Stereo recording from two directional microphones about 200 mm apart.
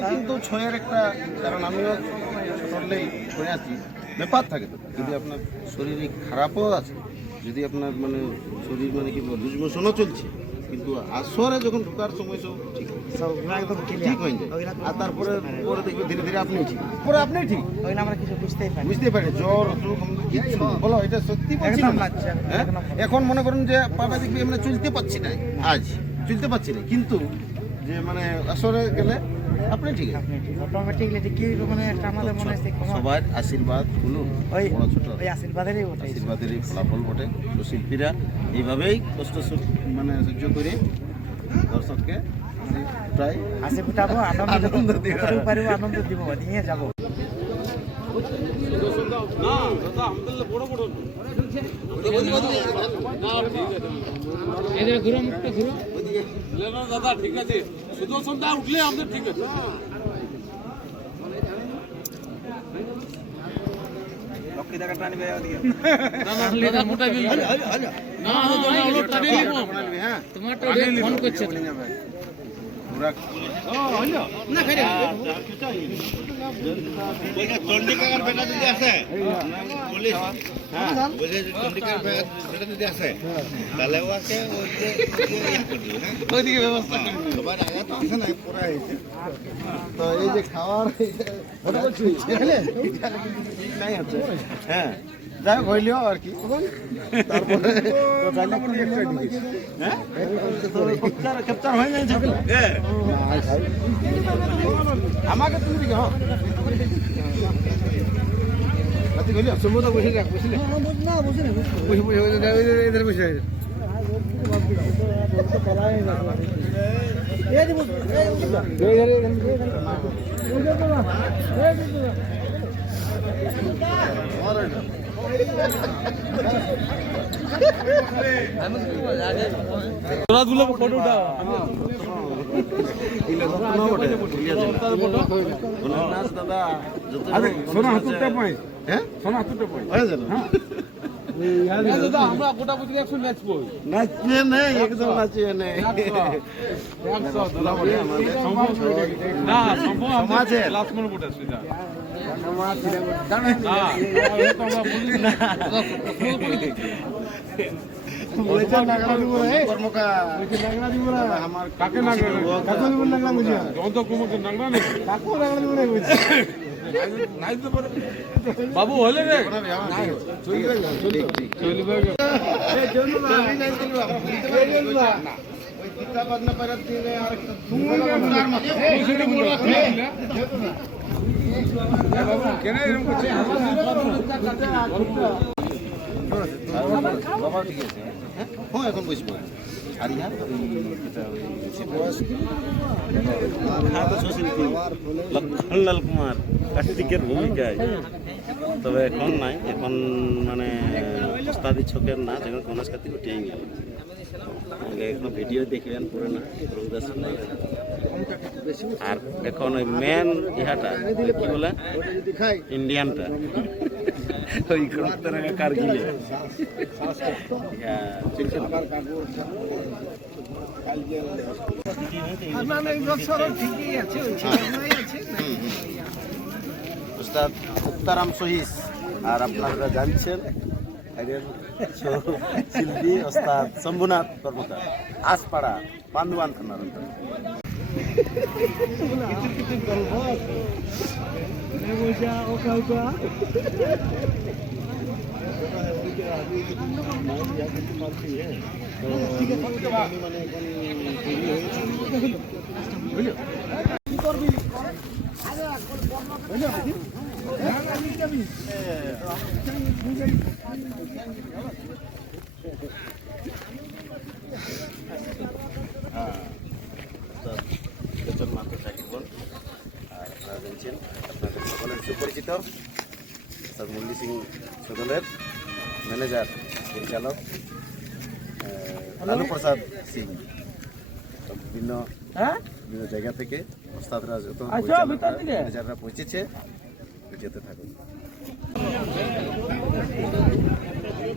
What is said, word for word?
কিন্তু ছয়ের একটা, কারণ আমিও করলেই হয়ে আছি, ব্যাপার থাকে তো। যদি আপনার শরীরে খারাপও আছে, যদি আপনার মানে শরীর মানে কি লুজ মোশনও চলছে, কিন্তু আসরে যখন ঢোকার সময় সব ঠিক একদম ঠিক হয়ে যায়। আর তারপরে পরে দেখবে ধীরে ধীরে আপনি ঠিক, পরে আপনি ঠিক আমরা কিছু বুঝতেই পারি বুঝতে পারি জ্বর অসুখ কিছু বলো, এটা সত্যি বলছি না। এখন মনে করুন যে পাটা দেখবি আমরা চলতে পারছি না, আজ চলতে পারছি না, কিন্তু যে মানে আসরে গেলে আপনি ঠিক আছে অটোমেটিকলি কি মানে একটা আমাদের মনে হয় সবার আশীর্বাদ হলো ওই ছোট ওই আশীর্বাদেরই ওঠে, আশীর্বাদেরই ফলাফল বটে। তো শিল্পীরা এইভাবেই কষ্ট মানে সহ্য করে দর্শককে প্রায় হাসি ফুটাবো, আনন্দ দিব পারবো, আনন্দ দিব নিয়ে যাবো। না দাদা আলহামদুলিল্লাহ বড় বড় এদের ঘুরো মুখটা ঘুরো না দাদা, ঠিক আছে সুদর্শন দা উঠলে আমাদের ঠিক আছে। লক্ষ্মী টাকা টানবে ওদিকে না না দাদা মোটা বি না না না ওলো টানে নিব, হ্যাঁ তোমার তো ফোন করছে পুরা ও হলো না খাইরে ওই চন্ডিকার বেটা যদি আছে পুলিশ, হ্যাঁ বলে চন্ডিকার বেটা যদি আছে তাহলে ওকে ওই যে ইয়া করে দিও, হ্যাঁ ওইদিকে ব্যবস্থা করে দিও। সবার আগে তো আছে না পুরা হইছে, তো এই যে খাওয়ার ওটা তো ঠিক নাই আছে, হ্যাঁ যাই হইলেও আর কি। তারপরে হ্যাঁ ক্যাপচার হয়ে যায় আমাকে তুমি দিকে, হ্যাঁ রাতে গেলে সমুদ্র বসে না বসে না বসে না বসে বসে এদের বসে ফটো উঠাও সোনা হাতুরটা পয়েন্ট, হ্যাঁ সোনা হাতুরটা পয়েন্ট হয়ে যাবে। হ্যাঁ দাদা আমরা গোটা বুঝি একশো নাচবো, নাচবে নেই একদম নাচবে নেই না সমাজে লাস্টমন বুট আছে এটা সমাজ জানে না তোমরা বলি না বলেছ নাগরা দিব রে কর্মকা নাগরা দিব রে আমার কাকে নাগরা কাকে দিব নাগরা বুঝি যত কুমকে নাগরা নেই কাকে নাগরা দিব রে বুঝি নাই তো বাবু হলে রে নাই চলি রে চলি চলি ভাই এ চলি না চলি নাই চলি না চলি না ওই কিতা বাদনা পারাত দিলে আর তুমি আর মত সেটা বলবা না বাবু কেন এরকম করছে বাবা ঠিক আছে, হ্যাঁ এখন বসবো আর ইয়া লক্ষণলাল কুমার কার্তিকের ভূমিকায়, তবে এখন নাই, এখন মানে ওস্তাদি ছকের নাচ এখন গণেশ কার্তিক উঠে গেল। এখন ভিডিও দেখবেন পুরো না আর এখন ওই মেন ইহাটা কি বলে ইন্ডিয়ানটা ওই কারগিলে উস্তাদ মুক্তারাম সহিস, আর আপনারা জানছেন শিল্পী ওস্তাদ শম্ভুনাথ কর্মকার, আসপাড়া বান্দোয়ান থানার আপনাদের সকলের সুপরিচিত স্যার মুরলি সিং সদলের ম্যানেজার পরিচালক লালু প্রসাদ সিং, বিভিন্ন বিভিন্ন জায়গা থেকে ওস্তাদরা যত ম্যানেজাররা পৌঁছেছে যেতে থাকুন।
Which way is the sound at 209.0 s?
Centre (ahead or behind).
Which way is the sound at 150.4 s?
10° left (ahead or behind).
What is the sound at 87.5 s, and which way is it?
Speech, 35° left (ahead or behind).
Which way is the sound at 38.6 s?
5° right (ahead or behind).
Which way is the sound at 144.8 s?
30° right (ahead or behind).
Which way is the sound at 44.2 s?
Centre (ahead or behind).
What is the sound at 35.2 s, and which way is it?
Speech, 10° left (ahead or behind).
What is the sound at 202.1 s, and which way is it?
Speech, centre (ahead or behind).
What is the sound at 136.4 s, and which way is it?
A man's voice, centre (ahead or behind).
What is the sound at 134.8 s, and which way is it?
Speech, 25° right (ahead or behind).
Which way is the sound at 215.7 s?
45° right (ahead or behind).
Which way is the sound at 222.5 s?
10° left (ahead or behind).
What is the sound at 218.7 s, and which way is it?
Speech, 30° right (ahead or behind).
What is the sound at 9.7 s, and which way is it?
Speech, 10° right (ahead or behind).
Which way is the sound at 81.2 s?
50° left (ahead or behind).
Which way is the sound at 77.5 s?
40° left (ahead or behind).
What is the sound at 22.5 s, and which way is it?
A man's voice, 5° right (ahead or behind).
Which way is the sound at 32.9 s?
5° right (ahead or behind).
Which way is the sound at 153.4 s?
5° right (ahead or behind).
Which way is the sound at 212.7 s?
Centre (ahead or behind).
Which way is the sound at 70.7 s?
20° left (ahead or behind).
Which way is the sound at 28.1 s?
5° right (ahead or behind).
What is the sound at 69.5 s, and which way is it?
Speech, 20° left (ahead or behind).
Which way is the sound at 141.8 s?
30° right (ahead or behind).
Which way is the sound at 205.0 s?
Centre (ahead or behind).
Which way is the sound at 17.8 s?
10° left (ahead or behind).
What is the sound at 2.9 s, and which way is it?
Speech, 5° right (ahead or behind).